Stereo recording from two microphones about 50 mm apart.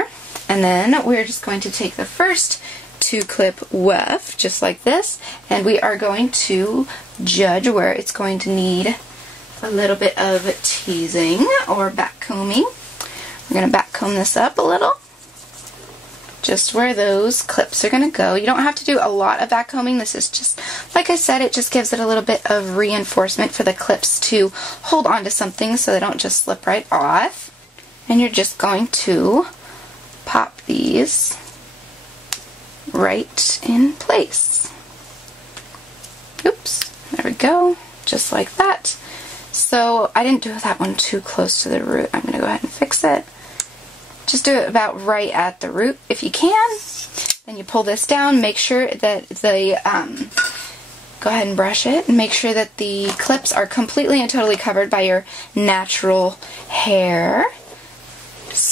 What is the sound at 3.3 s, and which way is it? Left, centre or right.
Speech, left.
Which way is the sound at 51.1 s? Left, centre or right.
Left.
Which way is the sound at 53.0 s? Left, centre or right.
Centre.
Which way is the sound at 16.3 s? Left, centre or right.
Left.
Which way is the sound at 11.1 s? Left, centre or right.
Left.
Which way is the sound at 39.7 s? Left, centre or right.
Left.